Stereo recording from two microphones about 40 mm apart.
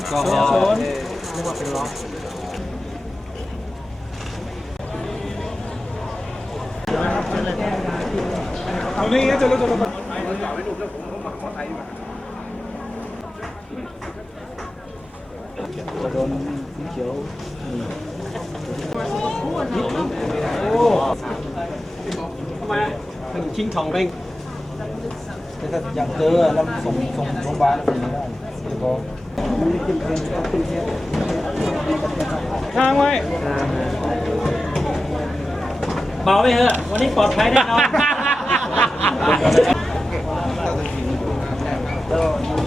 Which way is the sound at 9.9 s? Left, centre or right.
Centre.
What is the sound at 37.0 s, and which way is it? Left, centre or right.
Speech, centre.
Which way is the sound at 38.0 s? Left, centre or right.
Centre.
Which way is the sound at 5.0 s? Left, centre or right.
Centre.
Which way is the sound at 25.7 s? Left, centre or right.
Centre.